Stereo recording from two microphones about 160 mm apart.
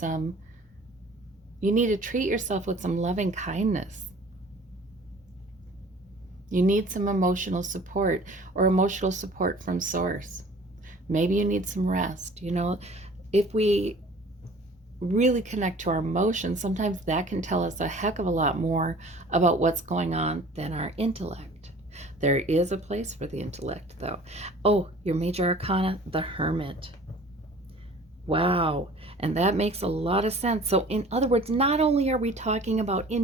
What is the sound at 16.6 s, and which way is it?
A woman's voice, 50° right (ahead or behind).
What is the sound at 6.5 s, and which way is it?
Speech, 55° right (ahead or behind).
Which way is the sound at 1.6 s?
50° right (ahead or behind).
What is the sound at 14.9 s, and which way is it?
Speech, 50° right (ahead or behind).